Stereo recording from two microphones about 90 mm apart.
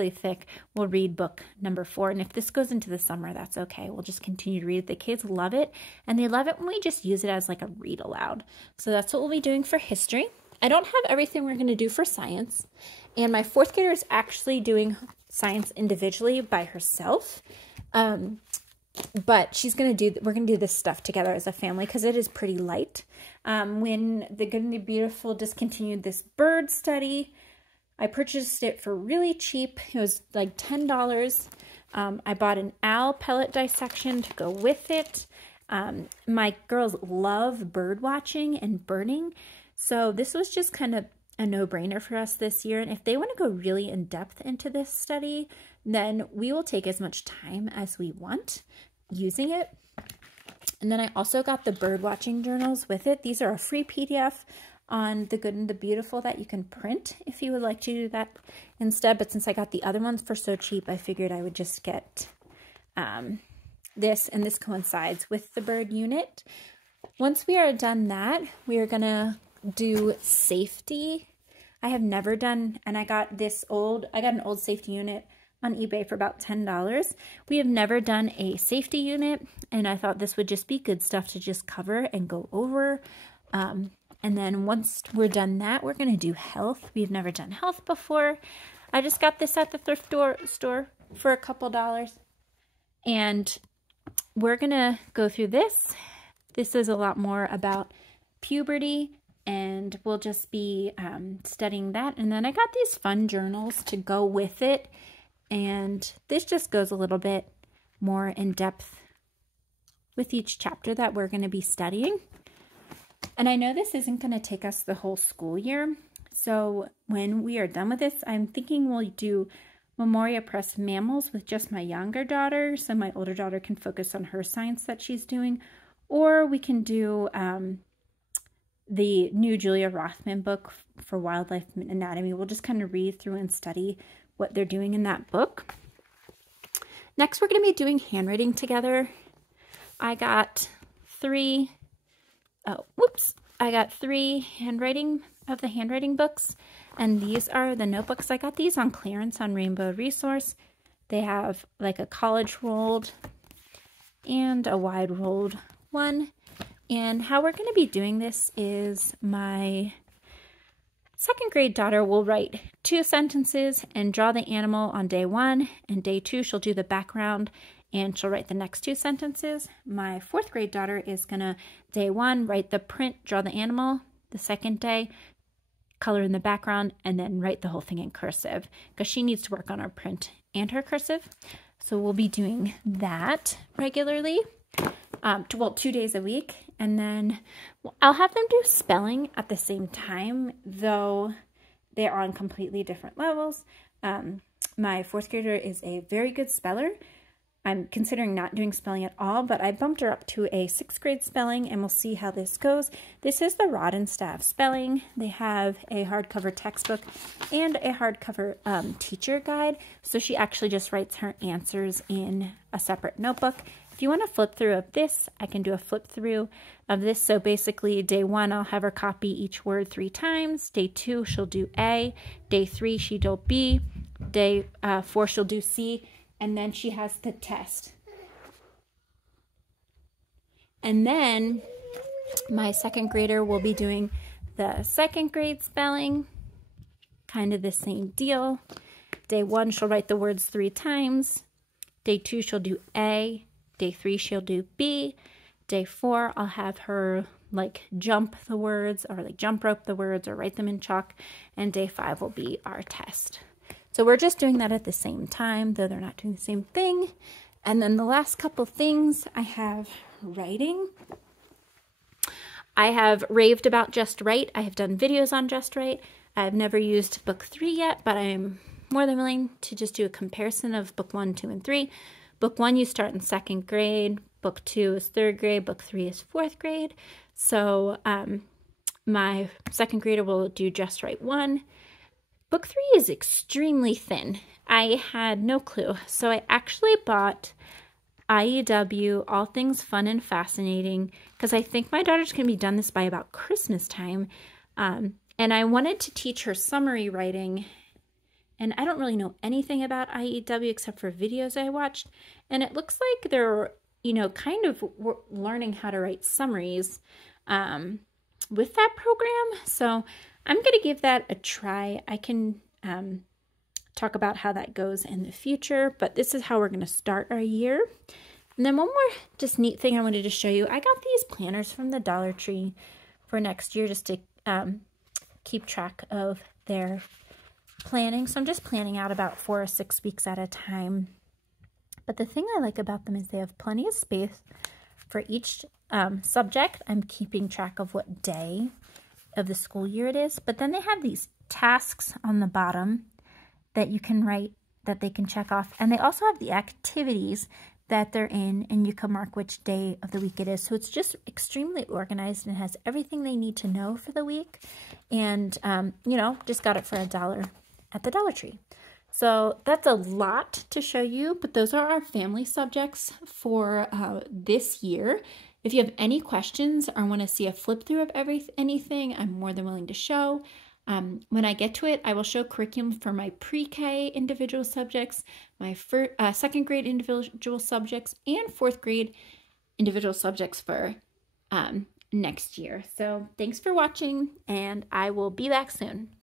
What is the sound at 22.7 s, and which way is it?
Speech, 25° right (ahead or behind).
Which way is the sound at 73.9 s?
45° right (ahead or behind).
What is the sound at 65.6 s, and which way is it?
Speech, 45° right (ahead or behind).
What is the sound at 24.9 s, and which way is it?
Speech, 40° right (ahead or behind).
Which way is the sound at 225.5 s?
60° right (ahead or behind).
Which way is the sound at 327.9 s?
35° right (ahead or behind).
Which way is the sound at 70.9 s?
40° right (ahead or behind).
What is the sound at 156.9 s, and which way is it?
Speech, 50° right (ahead or behind).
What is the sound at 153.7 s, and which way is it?
Speech, 20° right (ahead or behind).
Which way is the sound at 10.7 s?
65° right (ahead or behind).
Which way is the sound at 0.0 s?
20° right (ahead or behind).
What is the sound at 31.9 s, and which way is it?
Speech, 25° right (ahead or behind).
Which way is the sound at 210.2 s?
20° right (ahead or behind).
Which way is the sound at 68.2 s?
35° right (ahead or behind).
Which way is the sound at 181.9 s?
15° right (ahead or behind).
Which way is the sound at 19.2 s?
45° right (ahead or behind).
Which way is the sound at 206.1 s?
40° right (ahead or behind).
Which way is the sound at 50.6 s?
50° right (ahead or behind).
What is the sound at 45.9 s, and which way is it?
Speech, 30° right (ahead or behind).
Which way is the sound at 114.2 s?
40° right (ahead or behind).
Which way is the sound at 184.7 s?
25° right (ahead or behind).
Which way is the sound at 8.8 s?
55° right (ahead or behind).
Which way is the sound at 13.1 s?
50° right (ahead or behind).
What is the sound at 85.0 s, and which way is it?
A woman's voice, 50° right (ahead or behind).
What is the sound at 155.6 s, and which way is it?
Speech, 35° right (ahead or behind).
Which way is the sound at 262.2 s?
10° right (ahead or behind).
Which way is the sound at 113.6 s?
90° right.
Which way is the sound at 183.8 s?
5° left (ahead or behind).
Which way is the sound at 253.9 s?
35° right (ahead or behind).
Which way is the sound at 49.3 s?
30° right (ahead or behind).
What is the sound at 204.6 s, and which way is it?
Speech, 20° right (ahead or behind).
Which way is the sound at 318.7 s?
5° left (ahead or behind).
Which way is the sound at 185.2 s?
15° right (ahead or behind).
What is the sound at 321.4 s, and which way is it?
Speech, 30° right (ahead or behind).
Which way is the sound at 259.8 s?
75° right (ahead or behind).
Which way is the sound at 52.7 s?
25° right (ahead or behind).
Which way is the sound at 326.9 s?
45° right (ahead or behind).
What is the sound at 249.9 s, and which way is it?
Speech, 20° right (ahead or behind).